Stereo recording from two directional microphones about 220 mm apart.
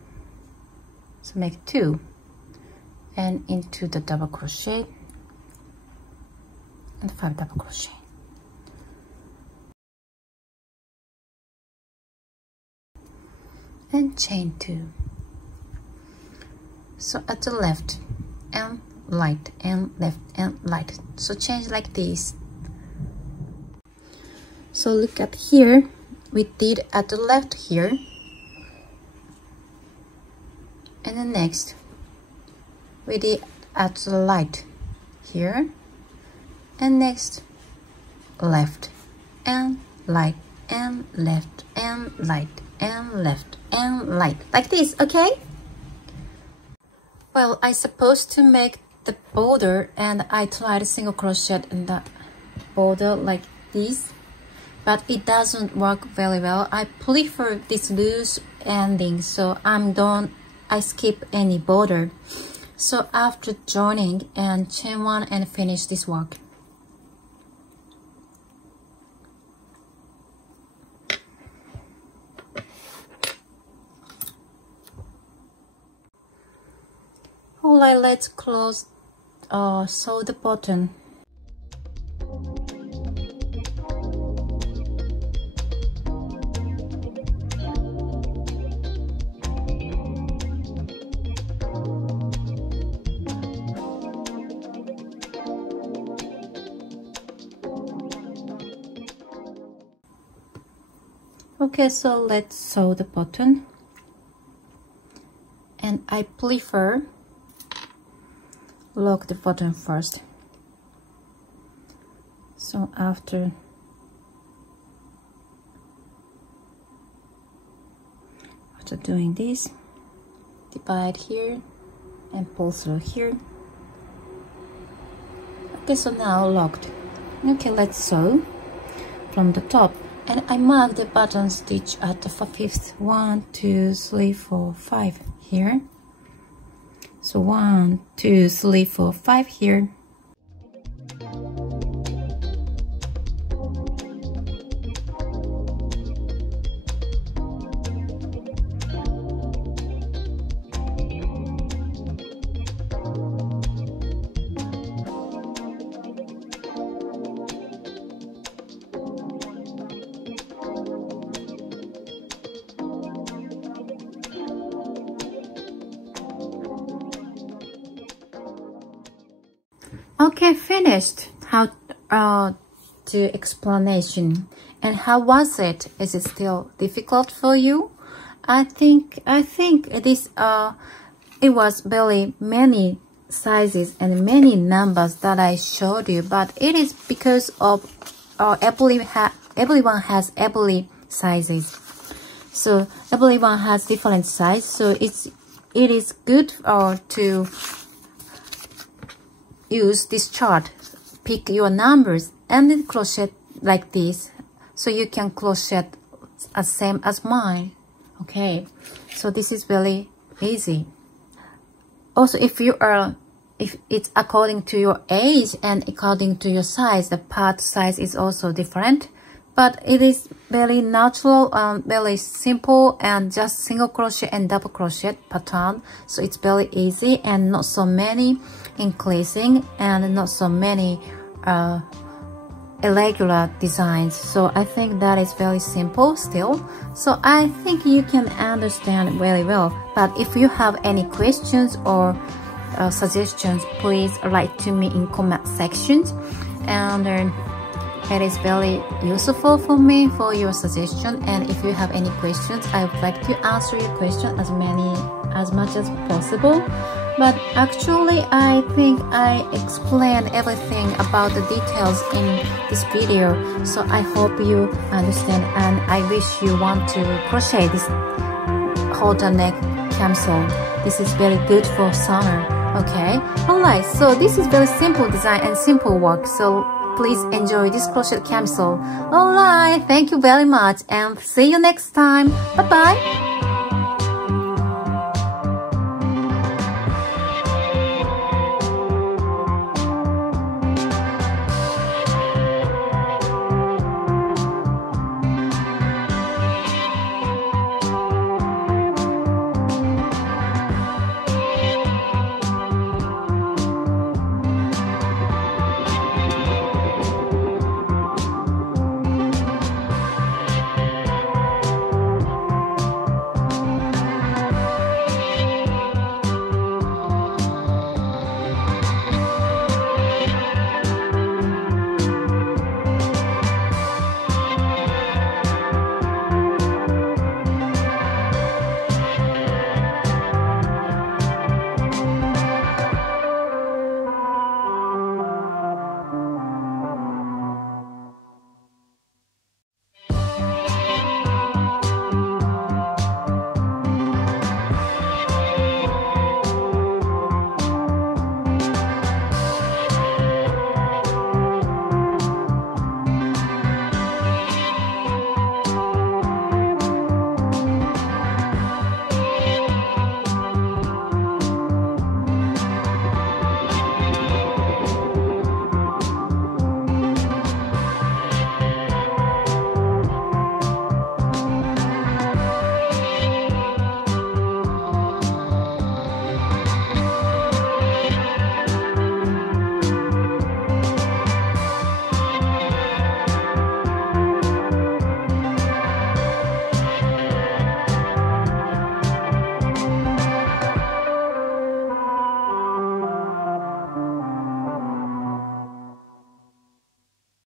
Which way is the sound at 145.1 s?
Centre (ahead or behind).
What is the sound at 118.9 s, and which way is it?
A woman's voice, 25° right (ahead or behind).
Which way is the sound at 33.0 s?
15° right (ahead or behind).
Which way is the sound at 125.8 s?
25° right (ahead or behind).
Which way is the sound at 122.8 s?
30° right (ahead or behind).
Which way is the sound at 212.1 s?
15° right (ahead or behind).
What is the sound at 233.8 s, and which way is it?
A woman's voice, 15° right (ahead or behind).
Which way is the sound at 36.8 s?
15° right (ahead or behind).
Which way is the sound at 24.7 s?
20° right (ahead or behind).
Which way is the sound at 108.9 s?
25° right (ahead or behind).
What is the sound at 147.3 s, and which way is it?
Music, centre (ahead or behind).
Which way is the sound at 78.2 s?
25° right (ahead or behind).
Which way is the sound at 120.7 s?
25° right (ahead or behind).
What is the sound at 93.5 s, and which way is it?
Music, centre (ahead or behind).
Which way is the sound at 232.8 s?
10° right (ahead or behind).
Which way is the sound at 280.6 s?
15° right (ahead or behind).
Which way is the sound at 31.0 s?
15° right (ahead or behind).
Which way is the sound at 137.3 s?
40° right (ahead or behind).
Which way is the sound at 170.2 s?
10° right (ahead or behind).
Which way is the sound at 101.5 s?
30° right (ahead or behind).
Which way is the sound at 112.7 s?
25° right (ahead or behind).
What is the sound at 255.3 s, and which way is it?
Speech, 20° right (ahead or behind).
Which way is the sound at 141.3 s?
Centre (ahead or behind).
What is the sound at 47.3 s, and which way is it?
A woman's voice, 20° right (ahead or behind).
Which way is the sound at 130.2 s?
30° right (ahead or behind).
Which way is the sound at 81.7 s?
Centre (ahead or behind).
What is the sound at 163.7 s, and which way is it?
Music, centre (ahead or behind).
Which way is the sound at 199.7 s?
15° right (ahead or behind).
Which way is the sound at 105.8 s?
25° right (ahead or behind).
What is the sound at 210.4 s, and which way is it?
Speech, 15° right (ahead or behind).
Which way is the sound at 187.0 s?
15° right (ahead or behind).